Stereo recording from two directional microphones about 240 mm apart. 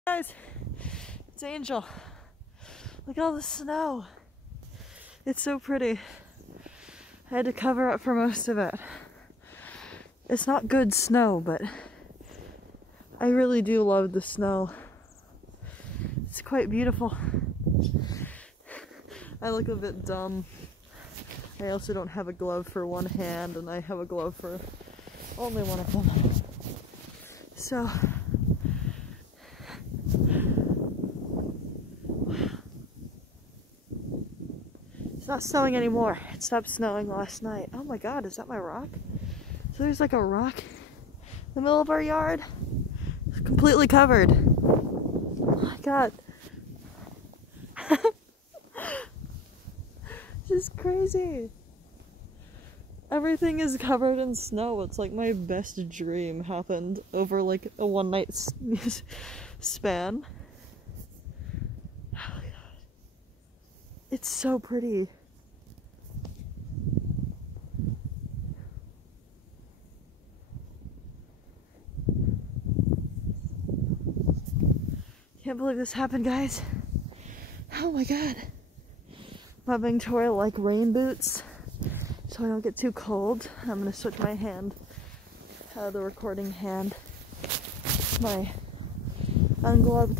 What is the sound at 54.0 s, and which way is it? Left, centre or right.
Speech, right.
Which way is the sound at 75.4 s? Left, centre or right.
Centre.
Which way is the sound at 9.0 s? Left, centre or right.
Centre.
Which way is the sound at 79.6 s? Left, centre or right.
Centre.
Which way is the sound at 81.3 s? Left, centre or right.
Centre.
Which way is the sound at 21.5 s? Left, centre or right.
Centre.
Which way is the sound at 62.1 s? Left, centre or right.
Centre.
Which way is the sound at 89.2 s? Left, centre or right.
Right.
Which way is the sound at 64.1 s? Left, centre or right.
Centre.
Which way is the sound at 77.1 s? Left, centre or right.
Right.